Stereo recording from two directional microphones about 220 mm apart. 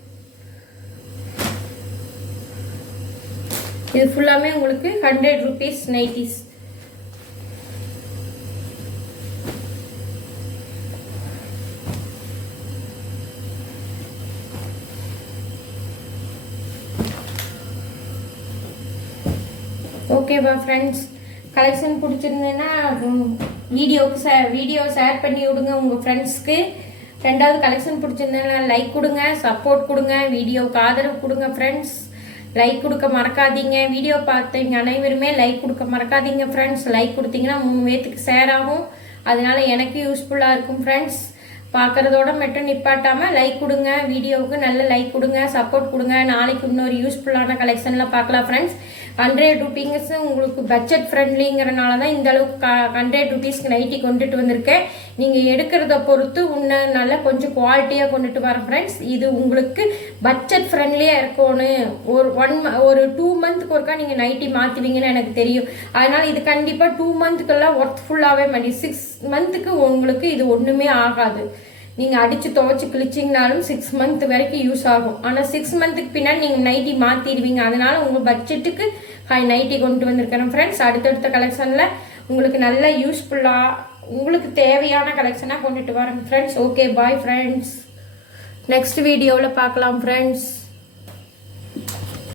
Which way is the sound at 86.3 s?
50° left (ahead or behind).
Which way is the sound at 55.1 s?
50° left (ahead or behind).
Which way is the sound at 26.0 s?
50° left (ahead or behind).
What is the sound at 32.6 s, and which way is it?
A woman's voice, 55° left (ahead or behind).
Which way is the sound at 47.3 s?
55° left (ahead or behind).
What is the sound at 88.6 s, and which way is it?
A woman's voice, 50° left (ahead or behind).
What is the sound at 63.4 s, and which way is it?
A woman's voice, 50° left (ahead or behind).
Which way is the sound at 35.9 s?
50° left (ahead or behind).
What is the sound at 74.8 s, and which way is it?
A woman's voice, 50° left (ahead or behind).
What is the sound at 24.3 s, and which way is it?
A woman's voice, 50° left (ahead or behind).